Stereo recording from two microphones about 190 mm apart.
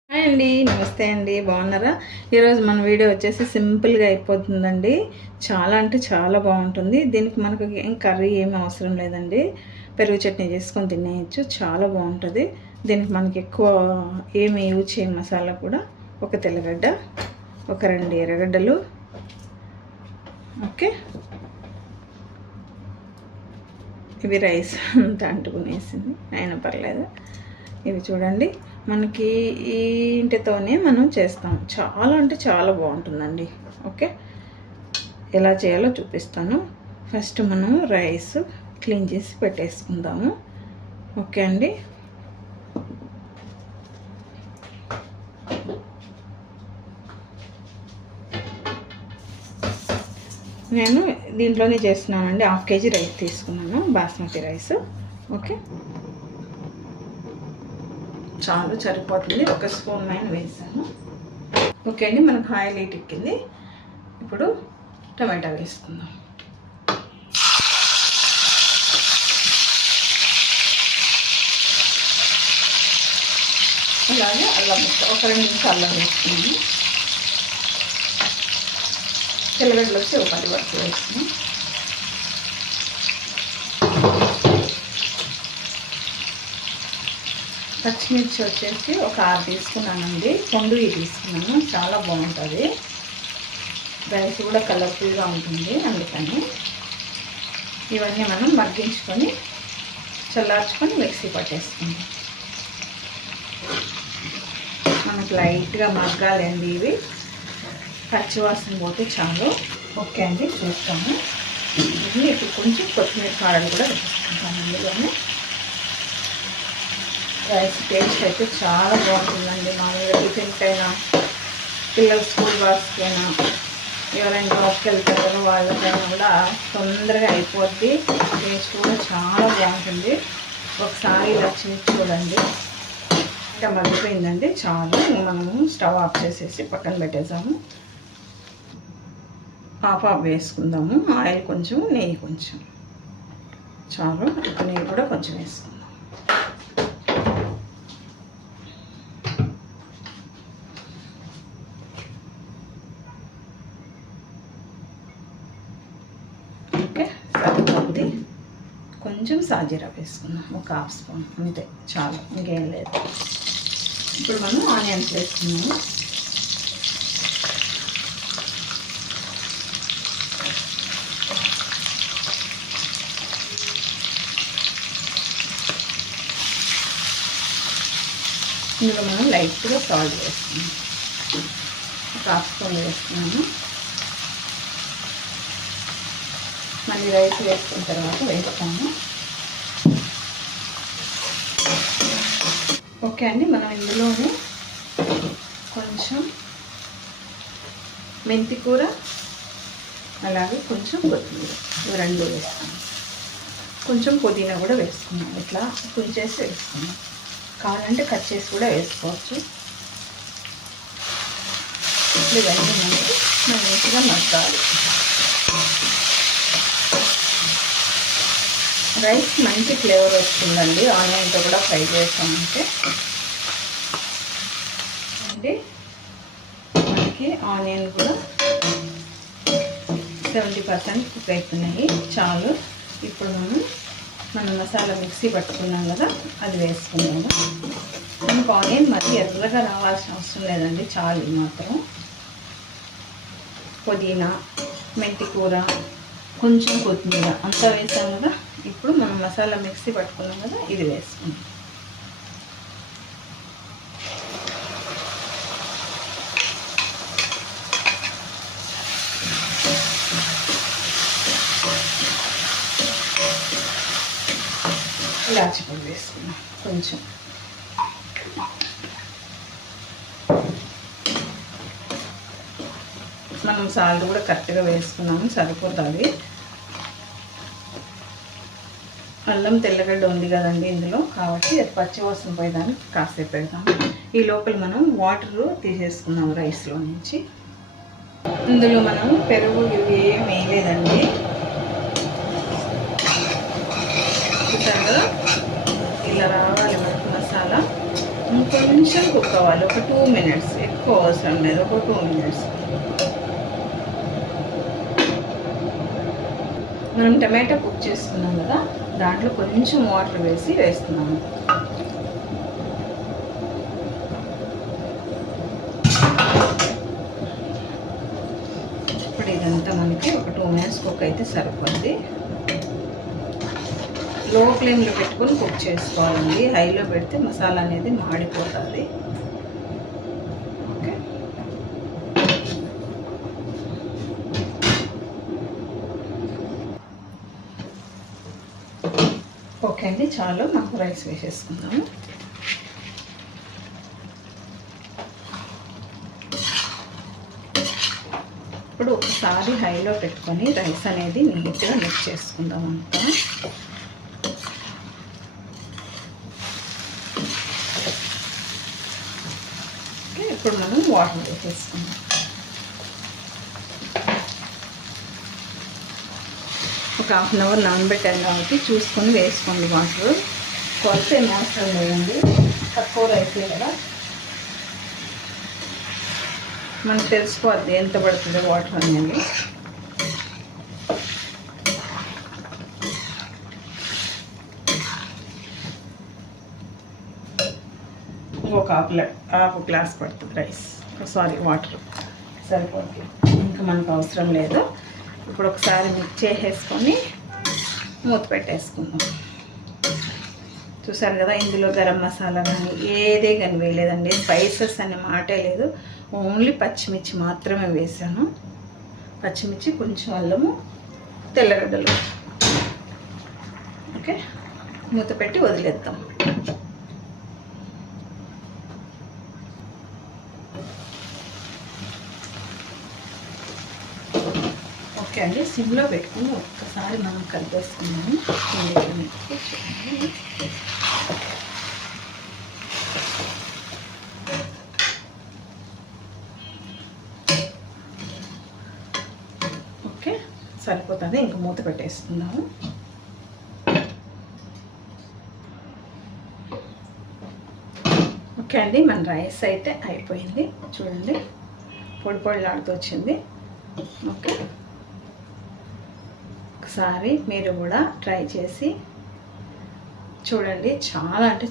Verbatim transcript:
Hi అండి, నమస్తే అండి, బాగున్నారా? ఈరోజు మన వీడియో వచ్చేసి సింపుల్గా అయిపోతుందండి. చాలా అంటే చాలా బాగుంటుంది. దీనికి మనకు ఏం కర్రీ ఏమి అవసరం లేదండి. పెరుగు చట్నీ చేసుకొని తినేయచ్చు, చాలా బాగుంటుంది. దీనికి మనకి ఎక్కువ ఏమి యూజ్ చేయని మసాలా కూడా ఒక తెల్లగడ్డ, ఒక రెండు ఎర్రగడ్డలు, ఓకే, ఇవి రైస్ అంతా అంటుకునేసింది, అయినా పర్లేదు. ఇవి చూడండి, మనకి ఈ ఇంటితోనే మనం చేస్తాం. చాలా అంటే చాలా బాగుంటుందండి. ఓకే, ఎలా చేయాలో చూపిస్తాను. ఫస్ట్ మనం రైస్ క్లీన్ చేసి పెట్టేసుకుందాము. ఓకే అండి, నేను దీంట్లోనే చేస్తున్నానండి. హాఫ్ కేజీ రైస్ తీసుకున్నాను, బాస్మతి రైస్. ఓకే, చాలు, సరిపోతుంది. ఒక స్పూన్ మైన వేసాను. ఓకే అండి, మనకు ఆయిల్ హీట్ ఎక్కింది. ఇప్పుడు టమాటా వేసుకుందాం. అలాగే అల్లం ముక్క ఒక రెండు నిమిషాలు అల్లం వేసుకున్నాము. తెల్లగడ్డలు వచ్చి ఒక పది వరకు వేసుకున్నాం. పచ్చిమిర్చి వచ్చేసి ఒక ఆరు తీసుకున్నానండి. కొండువి తీసుకున్నాను, చాలా బాగుంటుంది. రైస్ కూడా కలర్ఫుల్గా ఉంటుంది, అందుకని ఇవన్నీ మనం మగ్గించుకొని చల్లార్చుకొని మిక్సీ పట్టేసుకుందాం. మనకు లైట్గా మగ్గాలండి ఇవి, పచ్చివాసన పోతే చాలు. ఓకే అండి, చూస్తాము. ఇది ఇప్పుడు కొంచెం కొత్తిమీర కాడలు కూడా వేసుకుంటాము. అందులోనే రైస్ టేస్ట్ అయితే చాలా బాగుంటుందండి. మామూలుగా టిఫిన్కైనా, పిల్లల స్కూల్ బాక్స్కైనా, ఎవరైనా జాబ్కి వెళ్తారో వాళ్ళకైనా కూడా తొందరగా అయిపోద్ది. టేస్ట్ కూడా చాలా బాగుంటుంది. ఒకసారి ఇలా చేసి చూడండి. ఇంకా మగ్గిపోయిందండి, చాలు. మనము స్టవ్ ఆఫ్ చేసేసి పక్కన పెట్టేసాము. ఆఫ్ ఆఫ్ వేసుకుందాము. ఆయిల్ కొంచెం, నెయ్యి కొంచెం, చాలు. నెయ్యి కూడా కొంచెం వేసుకుందాం. ఓకే, సరిపోద్ది. కొంచెం సాజీరా వేసుకుందాం, ఒక హాఫ్ స్పూన్, అంతే, చాలు, ఇంకేం లేదు. ఇప్పుడు మనం ఆనియన్స్ వేసుకున్నాము. ఇందులో మనం లైట్గా సాల్ట్ వేస్తున్నాం, ఒక హాఫ్ స్పూన్ వేస్తున్నాము. మళ్ళీ రైస్ వేసుకున్న తర్వాత వేస్తాము. ఓకే అండి, మనం ఇందులోనే కొంచెం మెంతి కూర, అలాగే కొంచెం కొత్తిమీర, ఇవి రెండు వేస్తాము. కొంచెం పుదీనా కూడా వేసుకున్నాం. ఇట్లా కొంచేసి వేసుకున్నాం. కావాలంటే కట్ చేసి కూడా వేసుకోవచ్చు. ఇప్పుడు ఇవన్నీ మనకి మంచిగా మగ్గాలి. రైస్ మంచి ఫ్లేవర్ వస్తుందండి ఆనియన్తో కూడా ఫ్రై చేస్తామంటే. అంటే మనకి ఆనియన్ కూడా సెవెంటీ పర్సెంట్ కుక్ అవుతున్నాయి, చాలు. ఇప్పుడు మనం మనం మసాలా మిక్సీ పట్టుకున్నాం కదా, అది వేసుకున్నాము. మనకు ఆనియన్ మరి ఎర్రగా రావాల్సిన అవసరం లేదండి, చాలు మాత్రం. పుదీనా, మెంతి కూర, కొంచెం కొత్తిమీర అంతా వేసాం కదా. ఇప్పుడు మనం మసాలా మిక్సీ పట్టుకున్నాం కదా, ఇది వేసుకుంటాం. ఇలాచి పొడి వేసుకున్నాం కొంచెం. మనం సాల్ట్ కూడా కరెక్ట్గా వేసుకున్నాము, సరిపోతుంది. అల్లం తెల్లగడ్డ ఉంది కదండి ఇందులో, కాబట్టి అది పచ్చివాసన పోయేదాన్ని కాసేపు పెడతాము. ఈ లోపల మనం వాటర్ తీసేసుకున్నాము రైస్లో నుంచి. ఇందులో మనం పెరుగు ఇవి ఏం వేయలేదండి. చూసారు ఇలా రావాలి మనకు మసాలా. ఇంకొంచెం కుక్ అవ్వాలి, ఒక టూ మినిట్స్, ఎక్కువ అవసరం లేదు, ఒక టూ మినిట్స్. మనం టమాటా కుక్ చేసుకున్నాం కదా, దాంట్లో కొంచెం వాటర్ వేసి వేస్తున్నాము. ఇప్పుడు ఇదంతా మనకి ఒక టూ మినిట్స్ కుక్ అయితే సరిపోద్ది. లో ఫ్లేమ్లో పెట్టుకొని కుక్ చేసుకోవాలండి, హైలో పెడితే మసాలా అనేది మాడిపోతుంది. ఓకే, ఓకే అండి, చాలు. నాకు రైస్ వేసేసుకుందాము. ఇప్పుడు ఒకసారి హైలో పెట్టుకొని రైస్ అనేది నీట్గా మిక్స్ చేసుకుందాం అంతా. ఇప్పుడు మనం వాటర్ వేసేసుకుందాం. ఒక హాఫ్ అన్ అవర్ నానబెట్టాను కాబట్టి చూసుకొని వేసుకోండి వాటర్. కొలత ఏం అవసరం లేదండి, తక్కువ రైసే కదా, మనకు తెలిసిపోద్ది ఎంత పడుతుందో వాటర్ అనేది. ఒక హాఫ్ హాఫ్ గ్లాస్ పడుతుంది రైస్, సారీ వాటర్ సరిపోతుంది, ఇంకా మనకు అవసరం లేదు. ఇప్పుడు ఒకసారి మిక్స్ చేసేసుకొని మూత పెట్టేసుకుందాం. చూసారు కదా, ఇందులో గరం మసాలా కానీ ఏదే కానీ వేయలేదండి, స్పైసెస్ అనే మాటే లేదు, ఓన్లీ పచ్చిమిర్చి మాత్రమే వేసాను. పచ్చిమిర్చి, కొంచెం అల్లము, తెల్లగడ్డలు. ఓకే, మూత పెట్టి వదిలేద్దాం. ఓకే అండి, సిమ్లో పెట్టుకుని ఒక్కసారి మనం కలిపేసుకున్నాము. ఓకే, సరిపోతుంది. ఇంక మూత పెట్టేసుకున్నాము. ఓకే అండి, మన రైస్ అయితే అయిపోయింది. చూడండి, పొడి పొడిలాడుతూ వచ్చింది. ఓకే, ఒకసారి మీరు కూడా ట్రై చేసి చూడండి. చాలా అంటే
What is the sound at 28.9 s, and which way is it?
Mantra, 50° right (ahead or behind).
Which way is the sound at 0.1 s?
55° right (ahead or behind).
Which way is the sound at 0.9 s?
50° right (ahead or behind).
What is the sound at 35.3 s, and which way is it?
Mantra, 50° right (ahead or behind).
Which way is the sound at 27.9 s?
55° right (ahead or behind).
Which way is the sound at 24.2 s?
60° right (ahead or behind).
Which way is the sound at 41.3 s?
50° right (ahead or behind).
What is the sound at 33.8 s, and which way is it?
Mantra, 45° right (ahead or behind).